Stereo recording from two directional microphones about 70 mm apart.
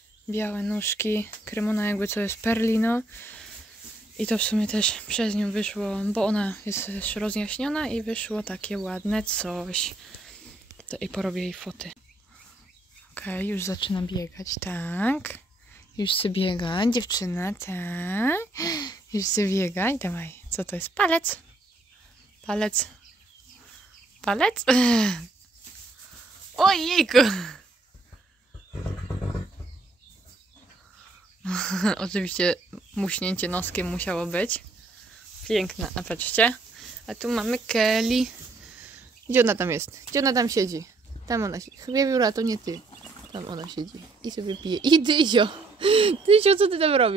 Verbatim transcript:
Białe nóżki, Cremona jakby co jest Perlino. I to w sumie też przez nią wyszło, bo ona jest też rozjaśniona i wyszło takie ładne coś. To i porobię jej foty. Okej, okay, już zaczyna biegać, tak. Już chce biegać, dziewczyna, tak. Już chce biegać, dawaj. Co to jest? Palec. Palec. Palec? Ojejku! Oczywiście muśnięcie noskiem musiało być. Piękna, a patrzcie. A tu mamy Kelly. Gdzie ona tam jest? Gdzie ona tam siedzi? Tam ona siedzi. Chyba to nie ty. Tam ona siedzi. I sobie pije. I Dyzio! Dyzio, co ty tam robisz?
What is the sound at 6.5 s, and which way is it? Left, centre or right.
Speech, left.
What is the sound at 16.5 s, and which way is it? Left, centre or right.
Speech, left.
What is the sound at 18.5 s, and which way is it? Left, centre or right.
Speech, left.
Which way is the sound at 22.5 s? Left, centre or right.
Centre.